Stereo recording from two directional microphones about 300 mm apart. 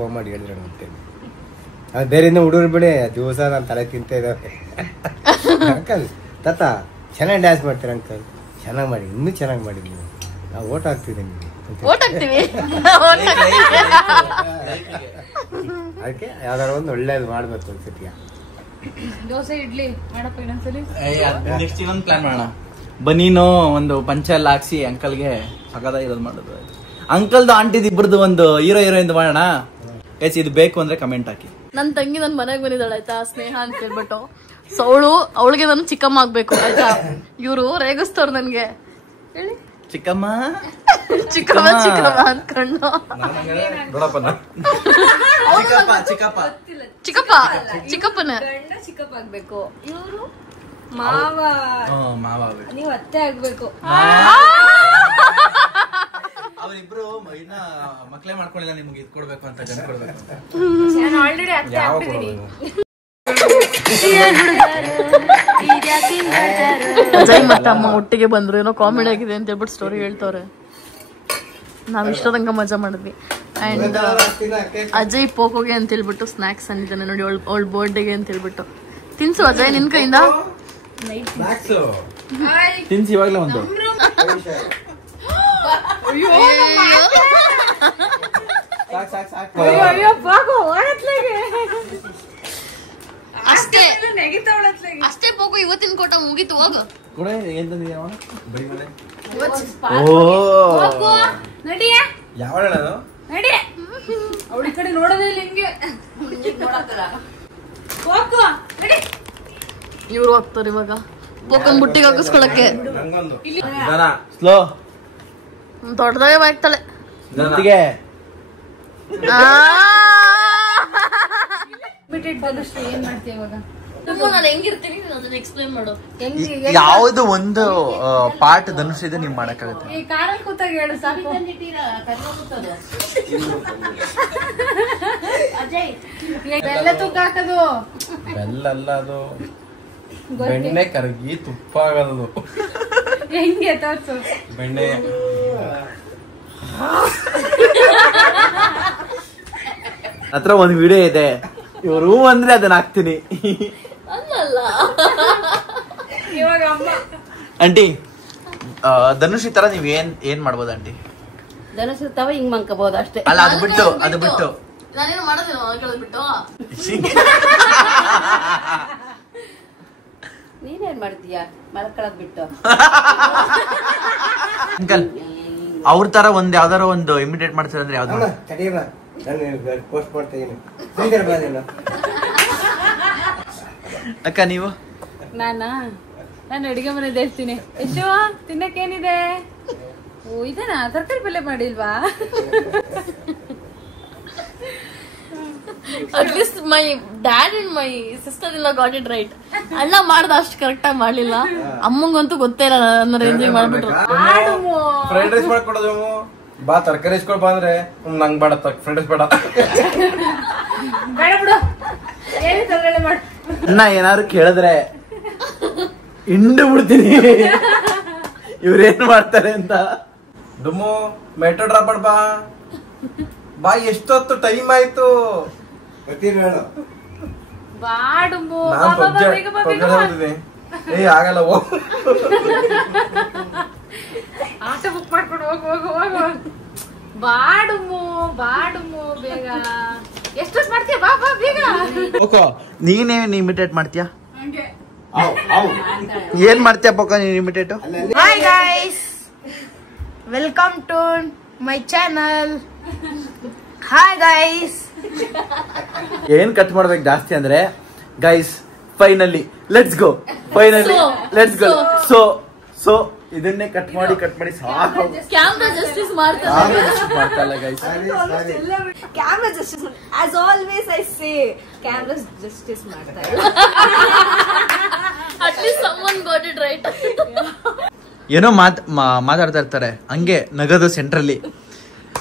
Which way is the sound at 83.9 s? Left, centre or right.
Right.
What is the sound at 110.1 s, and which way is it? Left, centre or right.
A woman's voice, centre.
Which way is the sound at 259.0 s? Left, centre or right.
Centre.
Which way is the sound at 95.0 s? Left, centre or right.
Right.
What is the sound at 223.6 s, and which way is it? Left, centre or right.
Speech, centre.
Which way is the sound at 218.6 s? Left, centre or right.
Centre.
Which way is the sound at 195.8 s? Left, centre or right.
Centre.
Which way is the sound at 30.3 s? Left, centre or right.
Right.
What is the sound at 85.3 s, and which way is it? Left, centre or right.
Chuckle, left.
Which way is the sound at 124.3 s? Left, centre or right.
Left.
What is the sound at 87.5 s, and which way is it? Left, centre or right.
Snicker, right.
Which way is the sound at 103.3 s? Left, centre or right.
Centre.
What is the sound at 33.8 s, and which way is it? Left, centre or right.
A man's voice, centre.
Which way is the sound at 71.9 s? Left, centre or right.
Centre.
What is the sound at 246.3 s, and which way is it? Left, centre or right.
A man's voice, centre.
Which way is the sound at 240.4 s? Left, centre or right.
Centre.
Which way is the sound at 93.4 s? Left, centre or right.
Right.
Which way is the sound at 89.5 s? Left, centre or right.
Centre.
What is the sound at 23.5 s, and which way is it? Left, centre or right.
A man's voice, centre.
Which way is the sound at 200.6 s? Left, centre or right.
Centre.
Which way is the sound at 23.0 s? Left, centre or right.
Centre.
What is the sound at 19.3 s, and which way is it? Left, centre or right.
Speech, right.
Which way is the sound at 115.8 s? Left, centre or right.
Centre.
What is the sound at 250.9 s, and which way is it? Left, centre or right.
Speech, centre.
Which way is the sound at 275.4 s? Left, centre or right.
Centre.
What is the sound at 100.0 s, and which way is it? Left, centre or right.
A woman's voice, centre.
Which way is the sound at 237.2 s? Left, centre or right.
Centre.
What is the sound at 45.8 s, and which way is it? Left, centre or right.
Speech, right.